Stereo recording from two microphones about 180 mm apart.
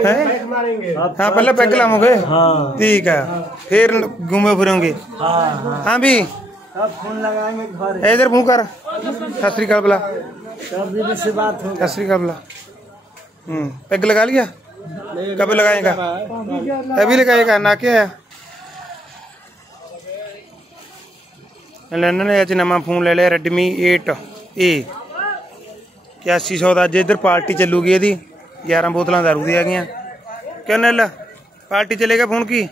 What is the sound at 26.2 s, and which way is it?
A man's voice, centre (ahead or behind).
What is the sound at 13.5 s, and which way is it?
A man's voice, 10° left (ahead or behind).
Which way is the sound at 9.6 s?
5° left (ahead or behind).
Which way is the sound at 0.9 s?
15° left (ahead or behind).